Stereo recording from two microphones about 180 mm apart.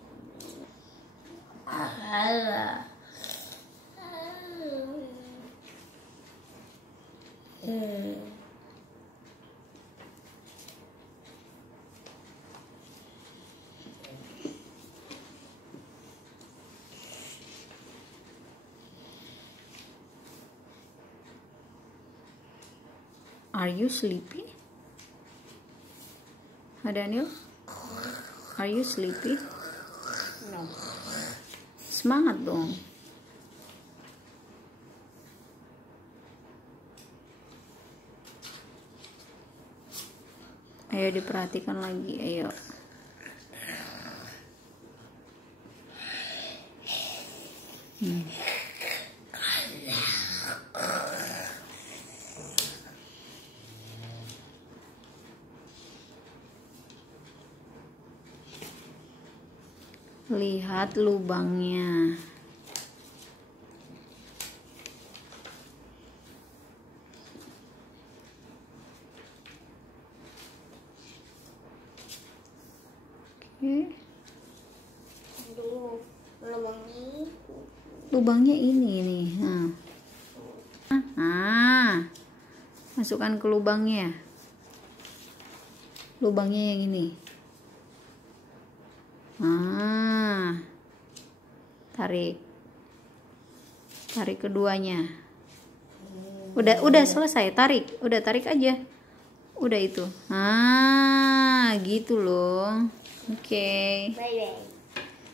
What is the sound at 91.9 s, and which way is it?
Speech, 5° left (ahead or behind).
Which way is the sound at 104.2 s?
10° right (ahead or behind).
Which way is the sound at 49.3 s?
10° left (ahead or behind).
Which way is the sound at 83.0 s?
5° left (ahead or behind).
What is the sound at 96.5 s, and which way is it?
Speech, 5° left (ahead or behind).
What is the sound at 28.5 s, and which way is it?
A woman's voice, 10° left (ahead or behind).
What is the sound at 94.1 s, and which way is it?
Speech, 5° left (ahead or behind).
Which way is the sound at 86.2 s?
20° left (ahead or behind).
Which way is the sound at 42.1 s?
10° left (ahead or behind).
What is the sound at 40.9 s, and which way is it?
A woman's voice, 10° left (ahead or behind).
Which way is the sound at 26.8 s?
10° left (ahead or behind).